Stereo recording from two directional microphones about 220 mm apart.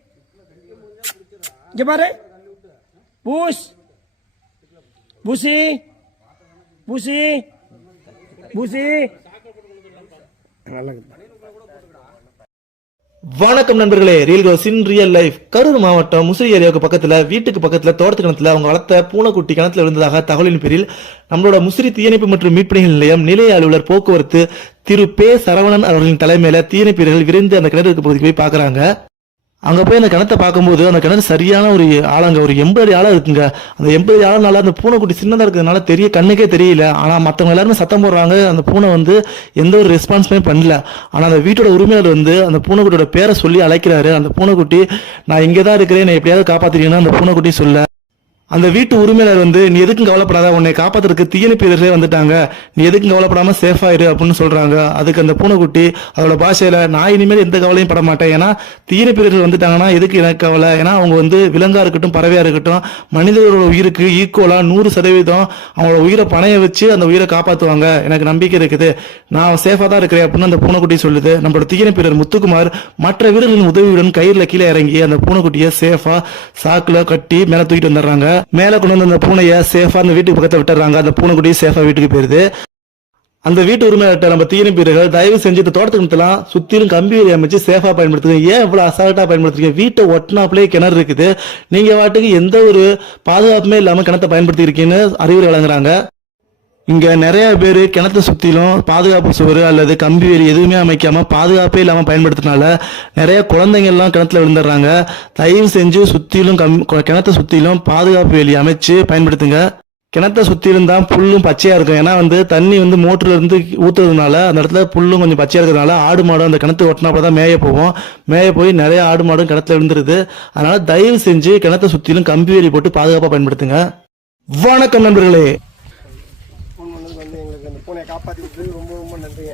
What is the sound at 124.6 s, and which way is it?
A man's voice, 45° right (ahead or behind).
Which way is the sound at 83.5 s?
50° right (ahead or behind).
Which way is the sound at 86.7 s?
40° right (ahead or behind).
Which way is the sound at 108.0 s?
50° right (ahead or behind).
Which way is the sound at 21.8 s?
40° right (ahead or behind).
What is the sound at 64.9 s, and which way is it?
A man's voice, 45° right (ahead or behind).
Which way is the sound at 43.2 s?
45° right (ahead or behind).